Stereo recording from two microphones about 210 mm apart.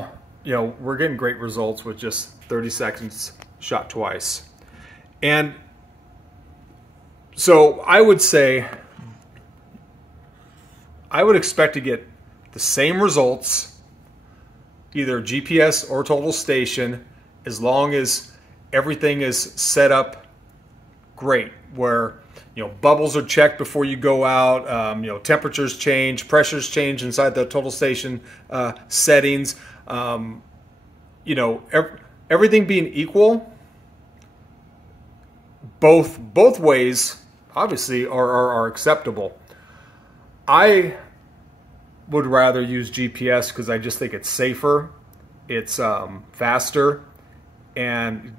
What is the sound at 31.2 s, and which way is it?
Speech, centre (ahead or behind).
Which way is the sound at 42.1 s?
10° right (ahead or behind).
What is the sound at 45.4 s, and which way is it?
Speech, 15° right (ahead or behind).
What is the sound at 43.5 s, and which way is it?
Speech, 10° right (ahead or behind).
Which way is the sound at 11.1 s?
5° right (ahead or behind).